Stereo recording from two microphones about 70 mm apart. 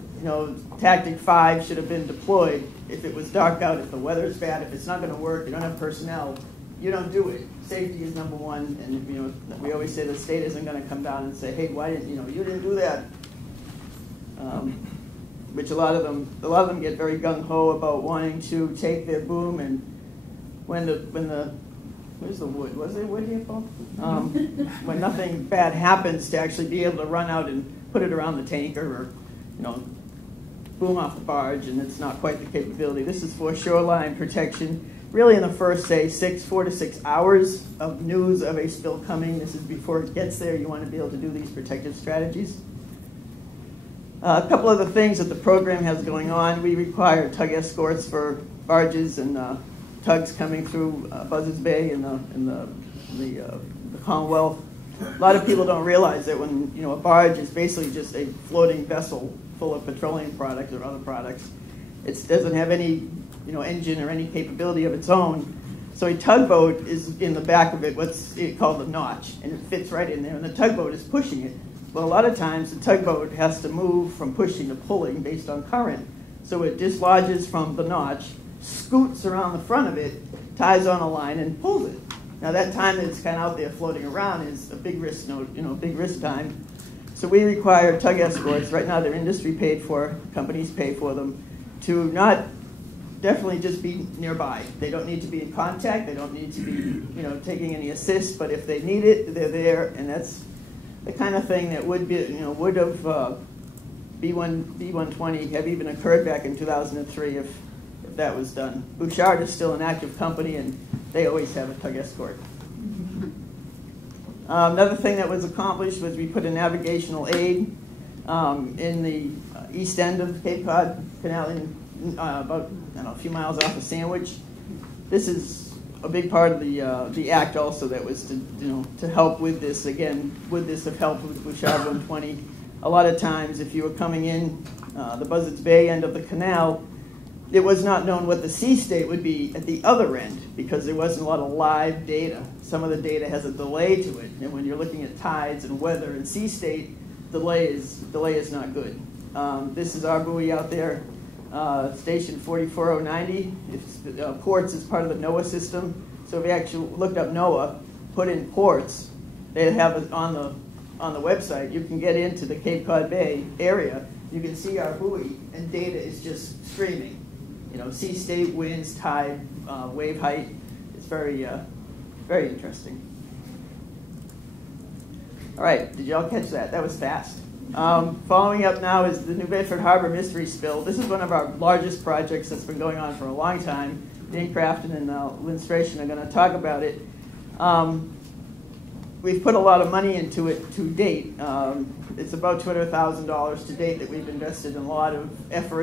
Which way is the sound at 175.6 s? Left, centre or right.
Left.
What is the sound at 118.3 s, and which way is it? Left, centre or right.
A man's voice, left.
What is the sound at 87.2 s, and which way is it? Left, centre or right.
Speech, left.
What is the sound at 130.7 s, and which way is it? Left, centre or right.
Speech, left.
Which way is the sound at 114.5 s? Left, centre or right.
Left.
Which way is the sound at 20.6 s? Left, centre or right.
Left.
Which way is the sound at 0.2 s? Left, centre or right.
Left.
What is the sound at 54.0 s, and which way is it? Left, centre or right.
Speech, left.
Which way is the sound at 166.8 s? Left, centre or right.
Left.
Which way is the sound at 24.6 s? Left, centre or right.
Left.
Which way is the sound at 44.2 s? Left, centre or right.
Left.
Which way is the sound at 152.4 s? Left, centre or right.
Left.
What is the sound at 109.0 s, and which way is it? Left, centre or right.
A man's voice, left.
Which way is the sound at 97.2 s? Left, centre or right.
Left.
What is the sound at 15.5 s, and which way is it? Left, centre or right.
Speech, left.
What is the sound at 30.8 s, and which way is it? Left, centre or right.
Speech, left.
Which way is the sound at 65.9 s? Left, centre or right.
Left.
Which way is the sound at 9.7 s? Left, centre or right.
Left.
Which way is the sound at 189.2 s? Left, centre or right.
Left.